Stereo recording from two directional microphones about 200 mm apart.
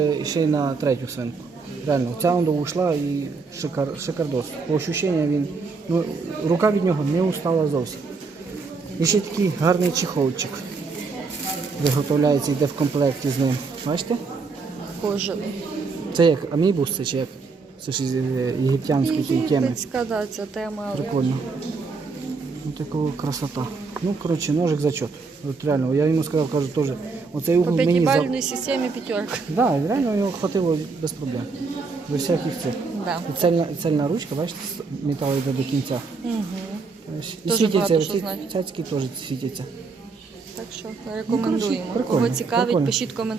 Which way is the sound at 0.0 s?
20° right (ahead or behind).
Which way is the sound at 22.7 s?
20° right (ahead or behind).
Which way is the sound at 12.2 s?
20° right (ahead or behind).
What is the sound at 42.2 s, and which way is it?
Speech, 5° right (ahead or behind).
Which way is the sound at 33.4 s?
25° right (ahead or behind).